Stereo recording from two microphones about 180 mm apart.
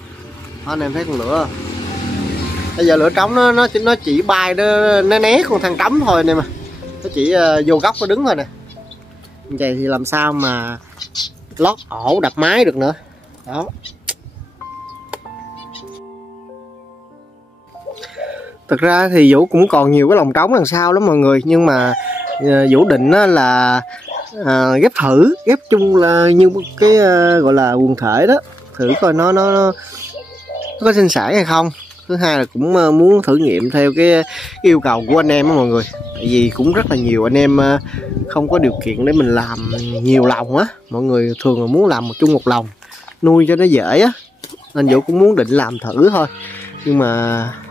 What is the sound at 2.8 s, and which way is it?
Speech, centre (ahead or behind).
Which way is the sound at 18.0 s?
5° right (ahead or behind).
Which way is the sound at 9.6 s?
10° right (ahead or behind).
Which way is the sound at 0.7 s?
Centre (ahead or behind).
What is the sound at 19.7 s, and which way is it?
Speech, 10° left (ahead or behind).